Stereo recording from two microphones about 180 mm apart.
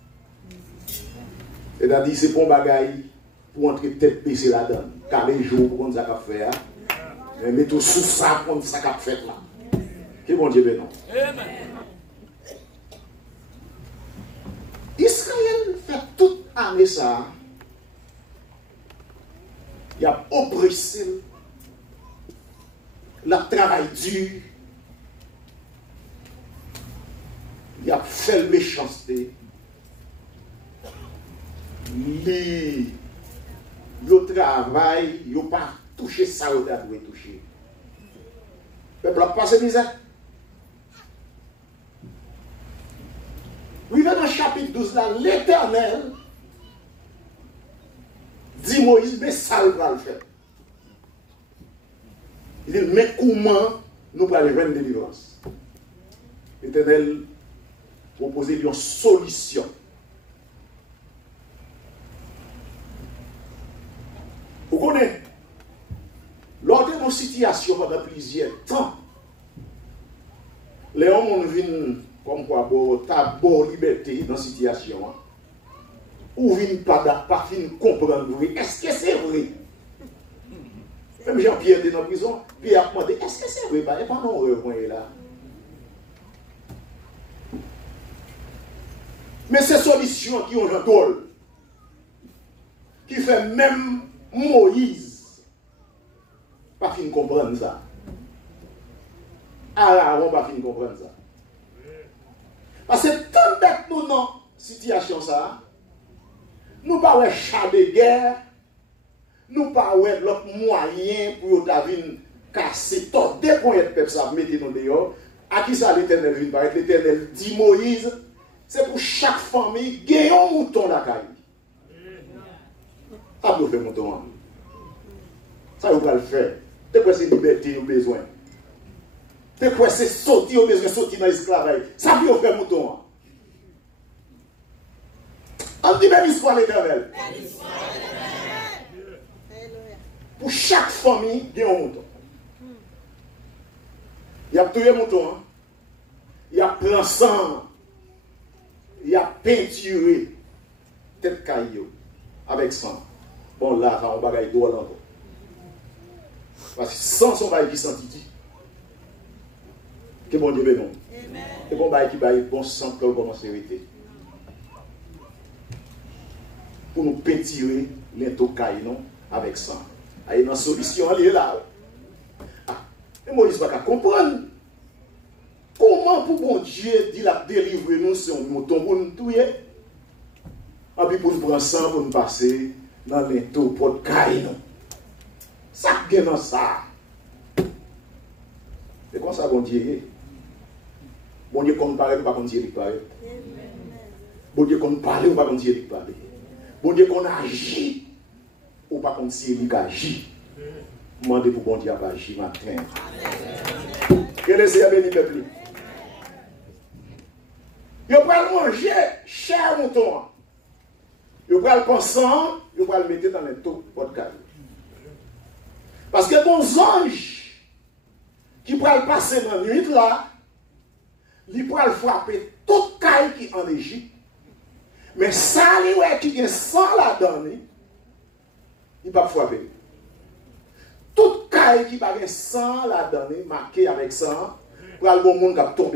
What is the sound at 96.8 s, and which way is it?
A woman's voice, 55° left (ahead or behind).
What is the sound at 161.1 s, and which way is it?
Speech, 15° left (ahead or behind).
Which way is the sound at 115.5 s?
55° left (ahead or behind).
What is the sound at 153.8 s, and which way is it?
Speech, 50° left (ahead or behind).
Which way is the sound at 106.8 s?
55° left (ahead or behind).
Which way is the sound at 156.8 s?
55° left (ahead or behind).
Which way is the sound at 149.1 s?
55° left (ahead or behind).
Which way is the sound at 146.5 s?
55° left (ahead or behind).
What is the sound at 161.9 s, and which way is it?
Speech, 50° left (ahead or behind).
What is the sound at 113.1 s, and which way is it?
A man's voice, 55° left (ahead or behind).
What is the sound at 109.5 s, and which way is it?
A man's voice, 55° left (ahead or behind).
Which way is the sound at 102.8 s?
55° left (ahead or behind).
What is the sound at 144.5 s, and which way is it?
A man's voice, 55° left (ahead or behind).